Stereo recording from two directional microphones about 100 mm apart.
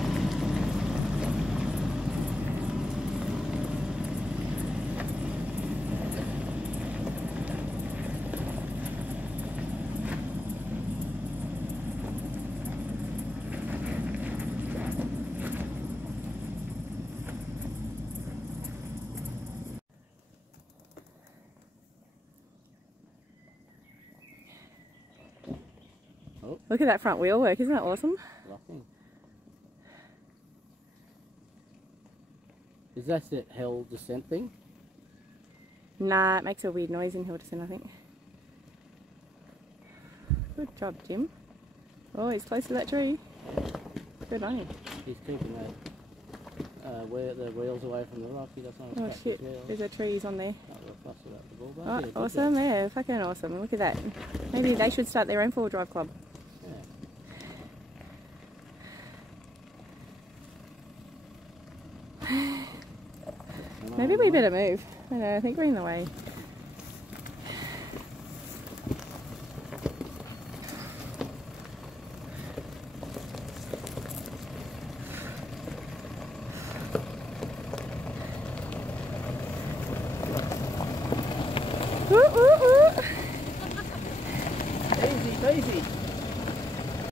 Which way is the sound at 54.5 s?
35° right (ahead or behind).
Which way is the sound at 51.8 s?
40° right (ahead or behind).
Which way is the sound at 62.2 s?
35° right (ahead or behind).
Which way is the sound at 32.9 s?
15° right (ahead or behind).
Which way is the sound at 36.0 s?
30° right (ahead or behind).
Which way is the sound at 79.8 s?
25° left (ahead or behind).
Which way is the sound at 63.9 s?
35° right (ahead or behind).